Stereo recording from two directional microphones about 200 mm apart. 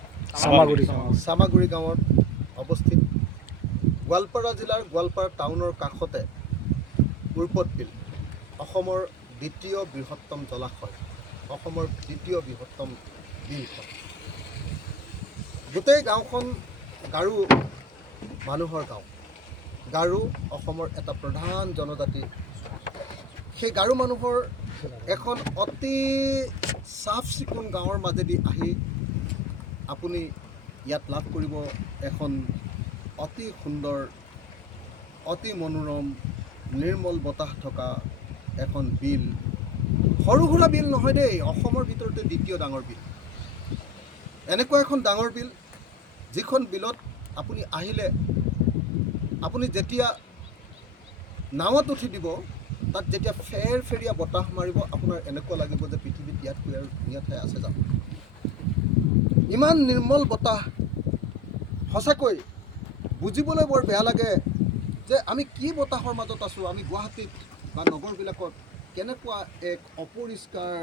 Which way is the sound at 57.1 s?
20° right (ahead or behind).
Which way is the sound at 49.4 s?
10° right (ahead or behind).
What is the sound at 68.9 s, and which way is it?
Speech, 20° right (ahead or behind).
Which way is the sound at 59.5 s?
20° right (ahead or behind).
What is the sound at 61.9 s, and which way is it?
Speech, 15° right (ahead or behind).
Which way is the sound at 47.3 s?
10° right (ahead or behind).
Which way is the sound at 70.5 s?
20° right (ahead or behind).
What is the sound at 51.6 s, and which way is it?
Speech, 10° right (ahead or behind).